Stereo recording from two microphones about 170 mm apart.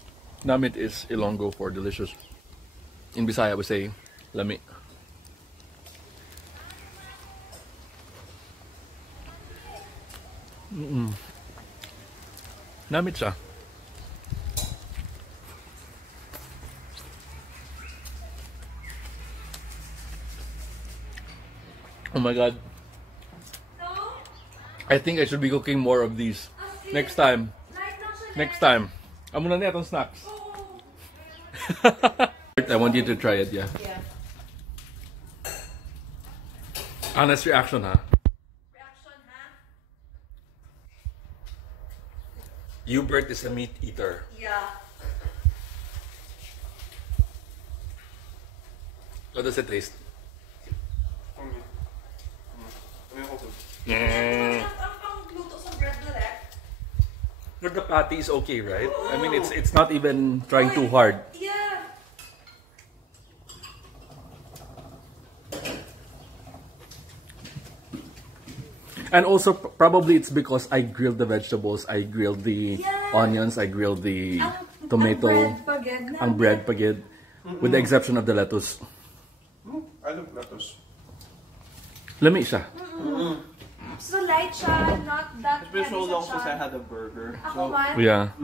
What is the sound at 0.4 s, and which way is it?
Speech, 5° right (ahead or behind).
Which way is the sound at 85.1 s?
10° right (ahead or behind).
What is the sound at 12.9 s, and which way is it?
Speech, centre (ahead or behind).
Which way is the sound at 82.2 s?
15° right (ahead or behind).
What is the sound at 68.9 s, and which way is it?
Speech, 10° right (ahead or behind).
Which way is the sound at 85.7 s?
5° left (ahead or behind).